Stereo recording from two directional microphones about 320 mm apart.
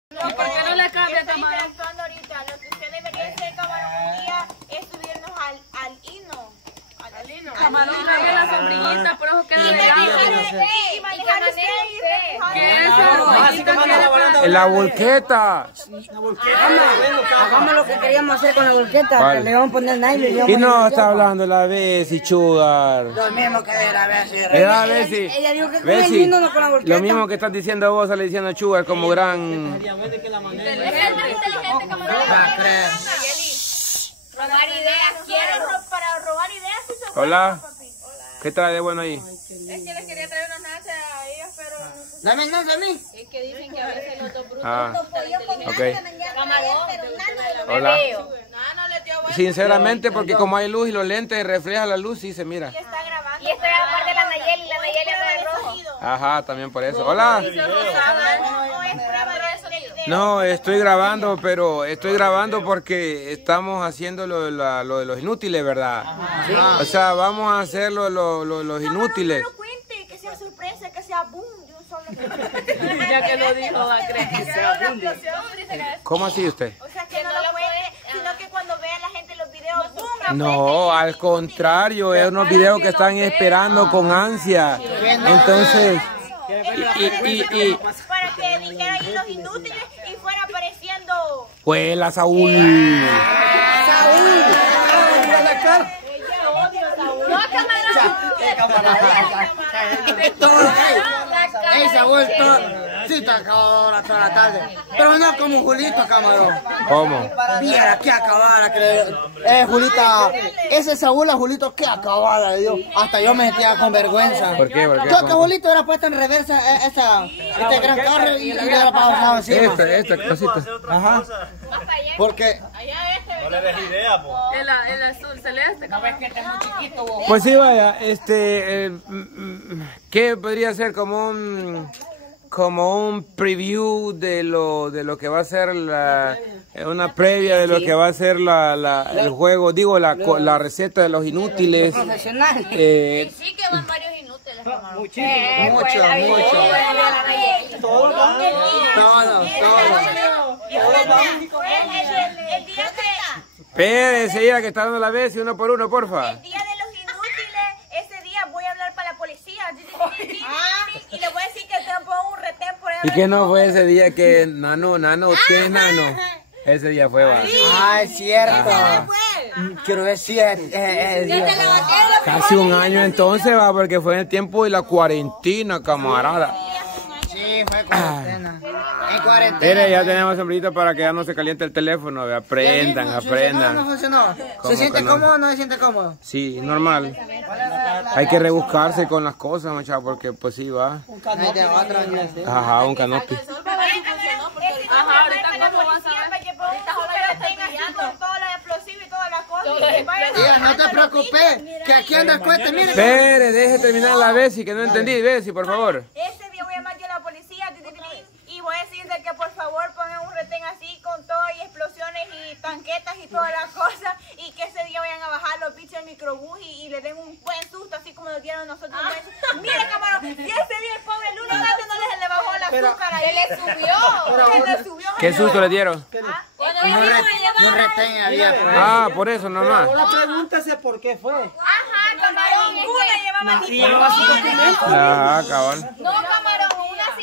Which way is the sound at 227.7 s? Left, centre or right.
Left.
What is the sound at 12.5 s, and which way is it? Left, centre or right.
Chatter, left.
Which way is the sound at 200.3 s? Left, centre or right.
Left.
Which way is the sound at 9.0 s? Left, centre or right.
Left.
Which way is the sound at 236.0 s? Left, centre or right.
Centre.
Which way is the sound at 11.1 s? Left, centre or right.
Centre.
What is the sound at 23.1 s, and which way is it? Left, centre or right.
Speech, centre.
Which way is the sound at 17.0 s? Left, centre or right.
Right.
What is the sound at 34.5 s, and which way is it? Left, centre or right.
Female singing, centre.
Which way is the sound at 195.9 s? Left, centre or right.
Left.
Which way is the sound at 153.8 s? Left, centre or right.
Centre.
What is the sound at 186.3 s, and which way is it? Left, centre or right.
Speech, centre.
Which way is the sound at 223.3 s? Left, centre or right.
Centre.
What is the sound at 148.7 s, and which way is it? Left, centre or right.
Speech, left.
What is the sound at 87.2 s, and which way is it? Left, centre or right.
Speech, centre.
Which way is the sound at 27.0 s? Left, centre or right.
Centre.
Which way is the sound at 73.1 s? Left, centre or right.
Left.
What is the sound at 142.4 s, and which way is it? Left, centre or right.
Speech, centre.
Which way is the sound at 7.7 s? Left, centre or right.
Left.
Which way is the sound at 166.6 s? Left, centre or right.
Left.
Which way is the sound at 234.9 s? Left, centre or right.
Centre.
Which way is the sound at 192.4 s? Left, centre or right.
Centre.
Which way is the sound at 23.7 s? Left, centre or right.
Centre.